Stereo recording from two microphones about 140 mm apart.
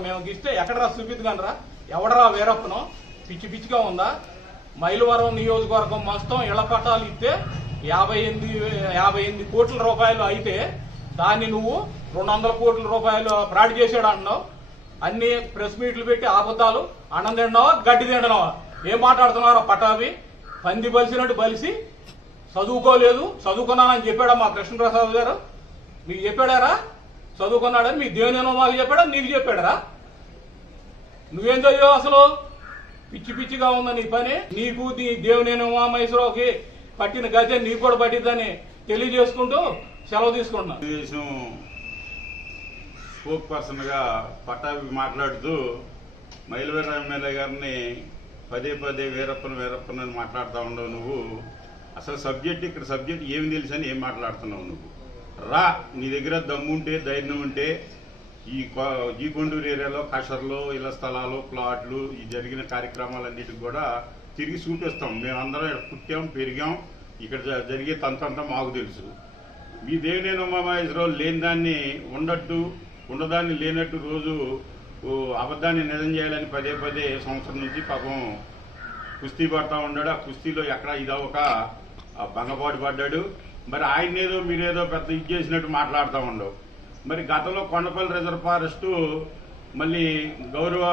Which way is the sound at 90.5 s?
5° right (ahead or behind).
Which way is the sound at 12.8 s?
10° right (ahead or behind).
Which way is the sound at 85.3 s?
5° right (ahead or behind).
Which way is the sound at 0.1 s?
10° right (ahead or behind).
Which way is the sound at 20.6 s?
35° right (ahead or behind).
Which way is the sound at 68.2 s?
10° right (ahead or behind).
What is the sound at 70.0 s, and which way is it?
A man's voice, 5° right (ahead or behind).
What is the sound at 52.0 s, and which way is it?
A man's voice, centre (ahead or behind).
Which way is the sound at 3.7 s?
5° right (ahead or behind).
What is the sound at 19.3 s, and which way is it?
A man's voice, 10° right (ahead or behind).